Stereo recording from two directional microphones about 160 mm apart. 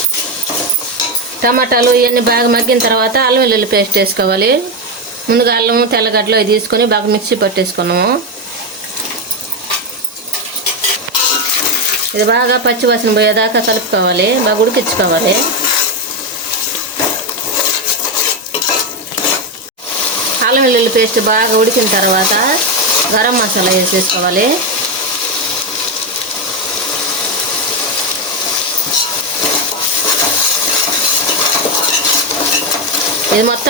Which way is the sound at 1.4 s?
65° right (ahead or behind).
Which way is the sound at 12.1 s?
90° right.